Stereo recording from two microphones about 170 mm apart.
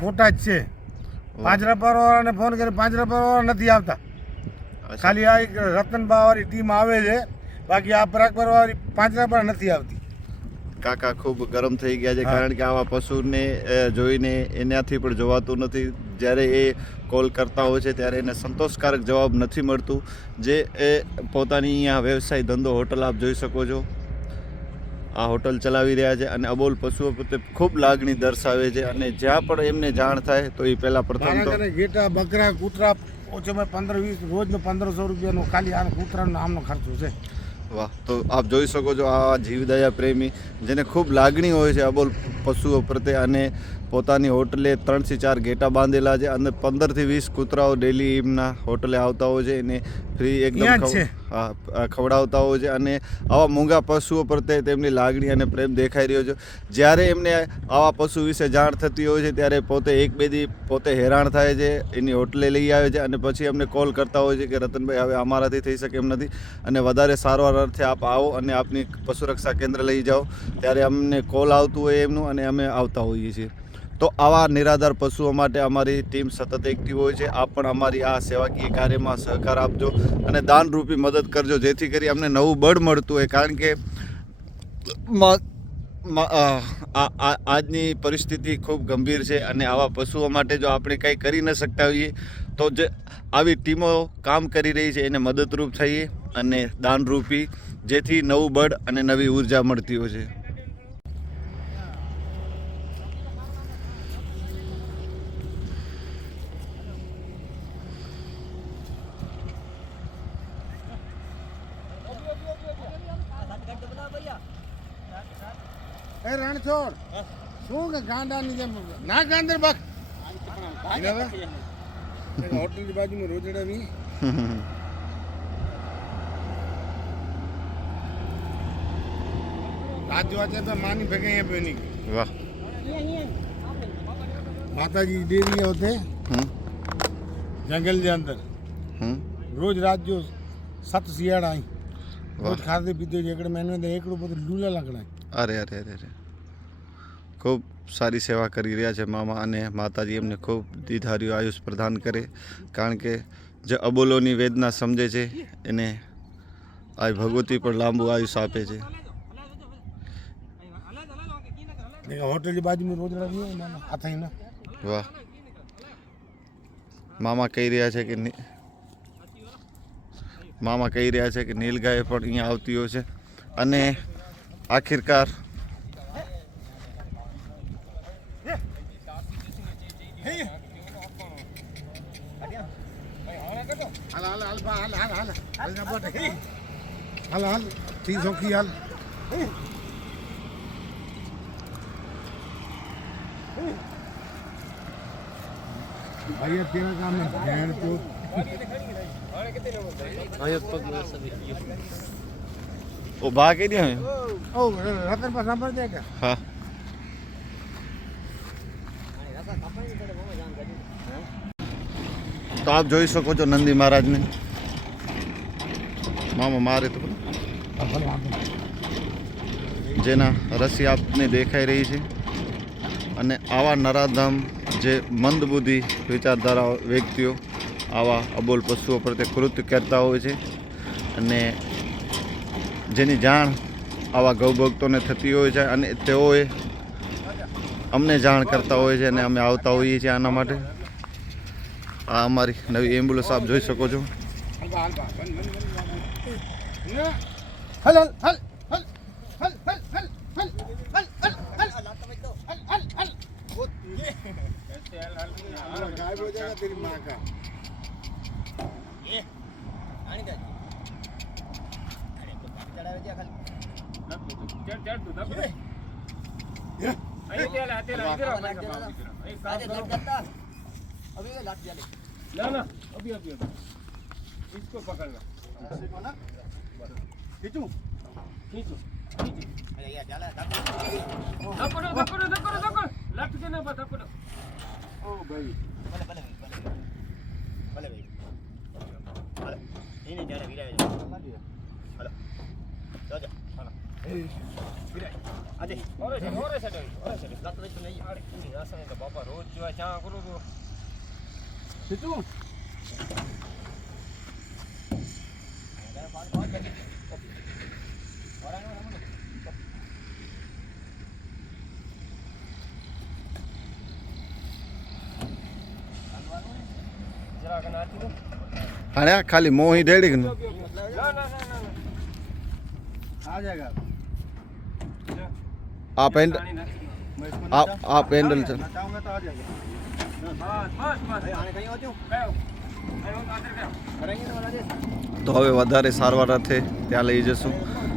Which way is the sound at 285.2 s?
10° left (ahead or behind).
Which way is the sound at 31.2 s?
65° left (ahead or behind).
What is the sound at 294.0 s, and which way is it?
Speech, 10° left (ahead or behind).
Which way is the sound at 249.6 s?
75° left (ahead or behind).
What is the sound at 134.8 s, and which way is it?
Speech, 65° left (ahead or behind).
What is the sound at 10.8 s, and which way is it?
Speech, 5° left (ahead or behind).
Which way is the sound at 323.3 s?
5° right (ahead or behind).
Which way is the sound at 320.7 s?
30° left (ahead or behind).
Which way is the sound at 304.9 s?
15° left (ahead or behind).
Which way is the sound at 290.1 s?
10° left (ahead or behind).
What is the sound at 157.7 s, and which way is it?
Speech, centre (ahead or behind).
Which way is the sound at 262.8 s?
25° left (ahead or behind).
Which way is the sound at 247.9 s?
20° right (ahead or behind).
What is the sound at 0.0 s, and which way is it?
A man's voice, 5° left (ahead or behind).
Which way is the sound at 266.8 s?
50° left (ahead or behind).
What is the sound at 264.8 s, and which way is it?
Vehicle, centre (ahead or behind).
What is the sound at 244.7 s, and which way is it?
Speech, 50° left (ahead or behind).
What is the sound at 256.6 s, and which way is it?
Vehicle, 55° left (ahead or behind).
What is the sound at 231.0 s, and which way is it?
Mechanisms, 25° right (ahead or behind).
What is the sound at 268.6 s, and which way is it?
Speech, 20° left (ahead or behind).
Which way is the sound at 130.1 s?
50° left (ahead or behind).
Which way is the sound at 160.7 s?
40° right (ahead or behind).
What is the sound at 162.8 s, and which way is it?
Speech, 15° left (ahead or behind).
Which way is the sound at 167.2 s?
5° left (ahead or behind).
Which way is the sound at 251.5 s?
45° left (ahead or behind).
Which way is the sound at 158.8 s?
40° right (ahead or behind).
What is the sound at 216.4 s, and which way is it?
Speech, 5° left (ahead or behind).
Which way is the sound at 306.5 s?
70° left (ahead or behind).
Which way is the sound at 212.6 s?
10° left (ahead or behind).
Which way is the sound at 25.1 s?
5° left (ahead or behind).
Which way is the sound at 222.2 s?
30° right (ahead or behind).